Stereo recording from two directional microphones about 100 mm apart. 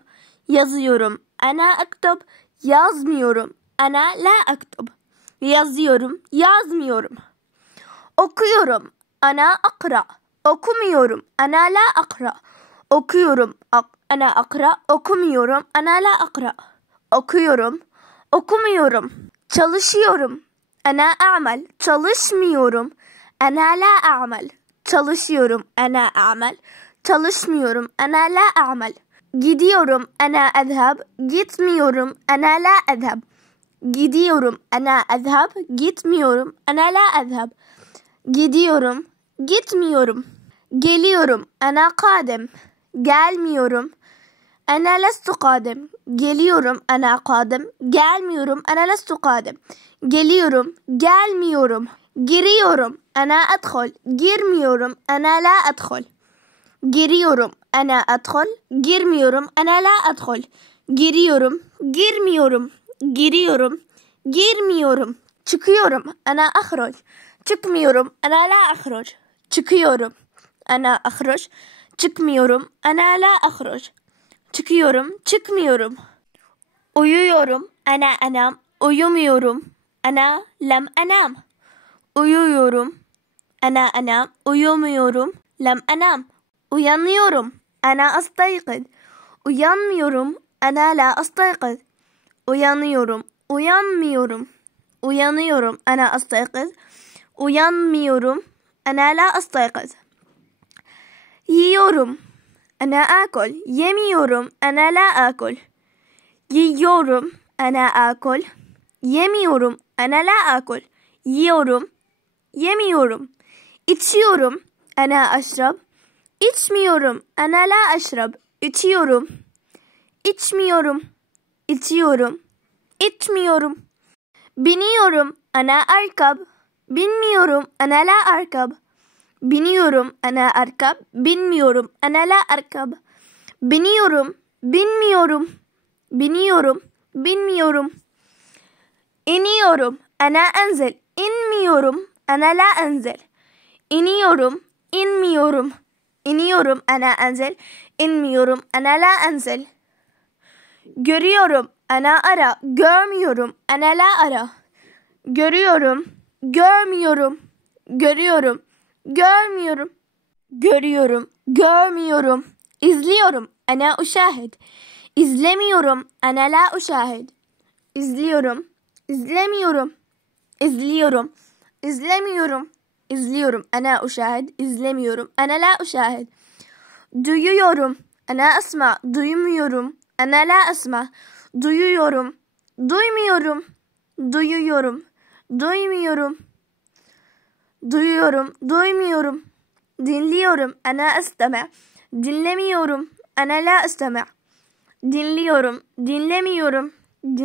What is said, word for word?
Yazıyorum. Ana aktub. Yazmıyorum. Ana la aktub. Yazıyorum. Yazmıyorum. Okuyorum. Ana akra. Okumuyorum. Ana la akra. Okuyorum. Ana akra. Okumuyorum. Ana la akra. Okuyorum. Okumuyorum. Çalışıyorum. Ana a'mal. Çalışmıyorum. Ana la a'mal. Çalışıyorum. Ana a'mal. Çalışmıyorum. Ana la a'mal. Gidiyorum. Ana azhab. Gitmiyorum. Ana la azhab. Gidiyorum. Ana azhab. Gitmiyorum. Ana la azhab. Gidiyorum. Gitmiyorum. Geliyorum. Ana qadim. Gelmiyorum. Ana lestu qadim. Geliyorum. Ana qadim. Gelmiyorum. Ana lestu qadim. Geliyorum. Gelmiyorum. Giriyorum. Ana adkhul. Girmiyorum. Ana la adkhul. Giriyorum. Ana adkhul. Girmiyorum. Ana la adkhul. Giriyorum. Girmiyorum. Giriyorum. Girmiyorum. Çıkıyorum. Ana akhruj. Çıkmıyorum. Ana la akhruj. Çıkıyorum. Ana akhruj. Çıkmıyorum. Ana la akhruj. Çıkıyorum. Çıkmıyorum. Uyuyorum. Ana anam. Uyumuyorum. Ana lam anam. Uyuyorum. Ana anam. Uyumuyorum. Lam anam. Uyanıyorum. Ana astayqid. Uyanmıyorum. Ana la astayqid. Uyanıyorum. Uyanmıyorum. Uyanıyorum. Ana astayqid. Uyanmıyorum. Ana la astayqid. Yiyorum. Ana akul. Yemiyorum. Ana la akul. Yiyorum. Ana akul. Yemiyorum. Ana la akul. Yiyorum. Yemiyorum. İçiyorum. Ana aşrab. İçmiyorum. Ana la aşrab. İçiyorum. İçmiyorum. İçiyorum. İçmiyorum. Biniyorum. Ana arkab. Binmiyorum. Ana la arkab. Biniyorum. Ana arkab. Binmiyorum. Ana la arkab. Biniyorum. Binmiyorum. Biniyorum. Binmiyorum. İniyorum. Ana enzel. İnmiyorum. Ana la enzel. İniyorum. İnmiyorum. İniyorum. Ana enzel. İnmiyorum. Ana la enzel. Görüyorum. Ana ara. Görmüyorum. Ana la ara. Görüyorum. Görmüyorum. Görüyorum. Görmüyorum. Görüyorum. Görmüyorum. İzliyorum. Ana uşahid. İzlemiyorum. Ana la uşahid. İzliyorum. İzlemiyorum. İzliyorum. İzlemiyorum. İzliyorum. Ana uşahid. İzlemiyorum. Ana la uşahid. Duyuyorum. Ana asma. Duymuyorum. Ana la asma. Duyuyorum. Duymuyorum. Duyuyorum. Duymuyorum. Duyuyorum. Duymuyorum. Dinliyorum. Ana astama. Dinlemiyorum. Ana la astama. Dinliyorum. Dinlemiyorum.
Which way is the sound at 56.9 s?
45° right (ahead or behind).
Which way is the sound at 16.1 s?
65° right (ahead or behind).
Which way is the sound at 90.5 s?
35° right (ahead or behind).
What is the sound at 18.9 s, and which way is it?
A woman's voice, 45° right (ahead or behind).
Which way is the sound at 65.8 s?
40° right (ahead or behind).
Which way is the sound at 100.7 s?
30° right (ahead or behind).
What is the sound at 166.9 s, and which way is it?
A woman's voice, 40° right (ahead or behind).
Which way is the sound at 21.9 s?
30° right (ahead or behind).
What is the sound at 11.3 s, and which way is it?
A woman's voice, 40° right (ahead or behind).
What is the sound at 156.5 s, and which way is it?
A woman's voice, 35° right (ahead or behind).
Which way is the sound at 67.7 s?
35° right (ahead or behind).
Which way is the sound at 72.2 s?
90° right.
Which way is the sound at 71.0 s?
90° right.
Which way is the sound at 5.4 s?
70° right (ahead or behind).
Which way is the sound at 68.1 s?
65° right (ahead or behind).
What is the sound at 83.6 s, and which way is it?
A woman's voice, 70° right (ahead or behind).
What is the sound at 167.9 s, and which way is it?
A woman's voice, 30° right (ahead or behind).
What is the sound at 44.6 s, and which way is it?
A woman's voice, 45° right (ahead or behind).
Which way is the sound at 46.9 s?
50° right (ahead or behind).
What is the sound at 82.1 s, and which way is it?
Speech, 80° right.